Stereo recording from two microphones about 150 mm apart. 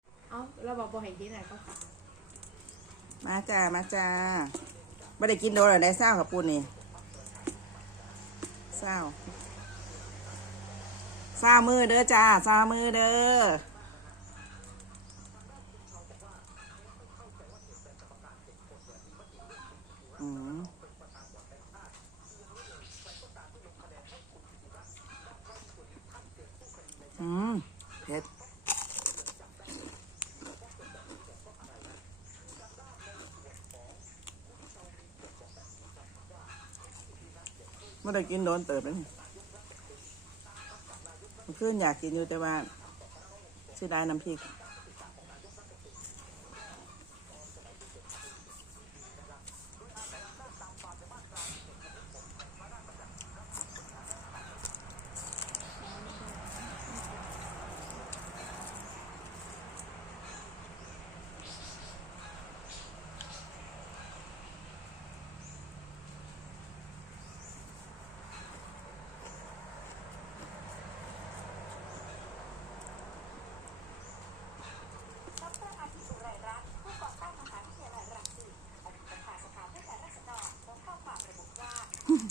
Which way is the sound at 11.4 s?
15° left (ahead or behind).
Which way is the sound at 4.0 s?
20° left (ahead or behind).